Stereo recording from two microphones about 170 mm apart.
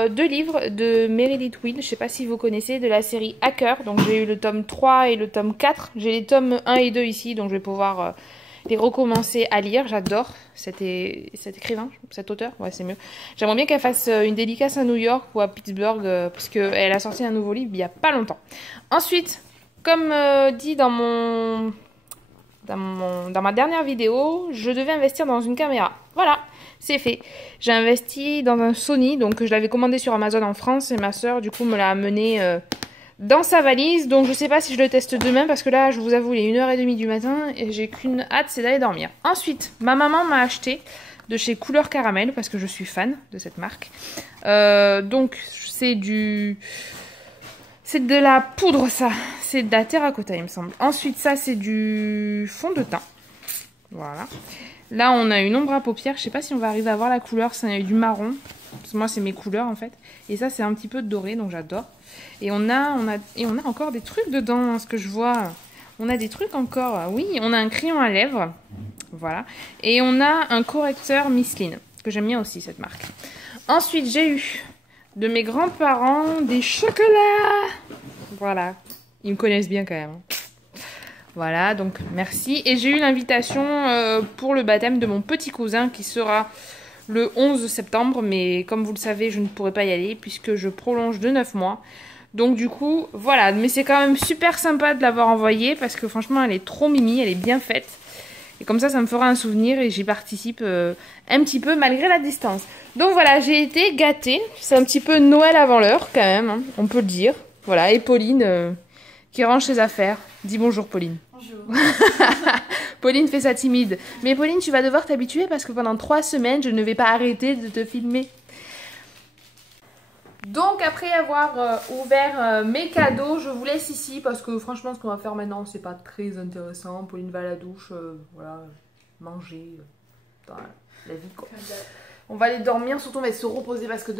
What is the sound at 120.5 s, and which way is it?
Speech, centre (ahead or behind).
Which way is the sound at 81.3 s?
Centre (ahead or behind).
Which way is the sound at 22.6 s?
Centre (ahead or behind).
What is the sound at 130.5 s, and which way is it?
Speech, 5° left (ahead or behind).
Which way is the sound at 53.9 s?
Centre (ahead or behind).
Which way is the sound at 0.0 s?
5° right (ahead or behind).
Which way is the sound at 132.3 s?
10° left (ahead or behind).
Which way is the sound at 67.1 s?
Centre (ahead or behind).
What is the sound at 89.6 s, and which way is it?
Speech, centre (ahead or behind).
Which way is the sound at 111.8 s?
5° left (ahead or behind).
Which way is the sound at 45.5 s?
25° right (ahead or behind).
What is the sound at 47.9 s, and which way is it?
Speech, 5° right (ahead or behind).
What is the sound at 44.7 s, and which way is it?
Speech, 10° right (ahead or behind).